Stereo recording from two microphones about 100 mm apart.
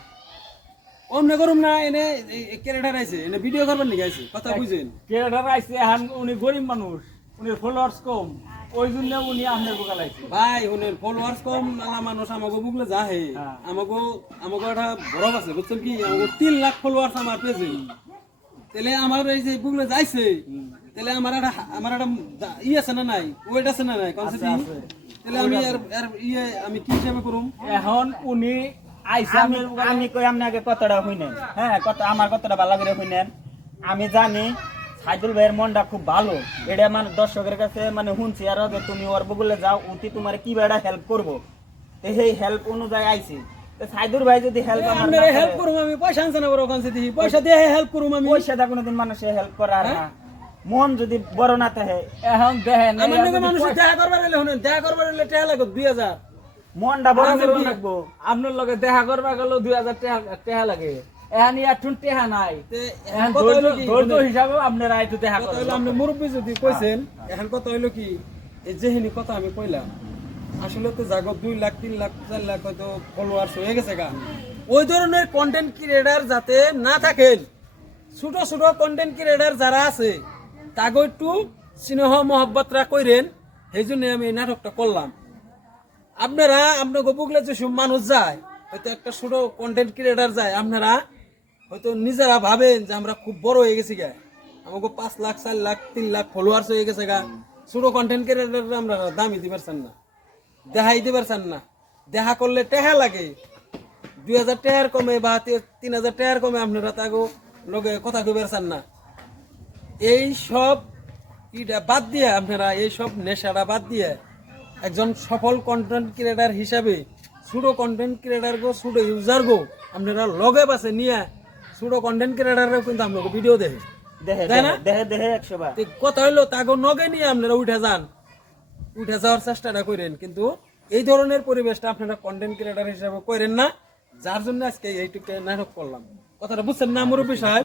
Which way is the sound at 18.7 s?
20° right (ahead or behind).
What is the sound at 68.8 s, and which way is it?
A man's voice, 25° right (ahead or behind).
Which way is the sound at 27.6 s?
25° right (ahead or behind).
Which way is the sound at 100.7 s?
30° right (ahead or behind).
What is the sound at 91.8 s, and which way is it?
Speech, 30° right (ahead or behind).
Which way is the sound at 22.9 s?
25° right (ahead or behind).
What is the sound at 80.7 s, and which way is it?
A man's voice, 15° right (ahead or behind).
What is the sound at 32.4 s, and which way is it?
A man's voice, 30° right (ahead or behind).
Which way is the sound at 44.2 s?
15° right (ahead or behind).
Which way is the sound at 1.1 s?
25° right (ahead or behind).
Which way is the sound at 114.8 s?
30° right (ahead or behind).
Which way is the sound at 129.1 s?
25° right (ahead or behind).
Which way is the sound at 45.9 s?
20° right (ahead or behind).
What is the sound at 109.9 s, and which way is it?
A man's voice, 20° right (ahead or behind).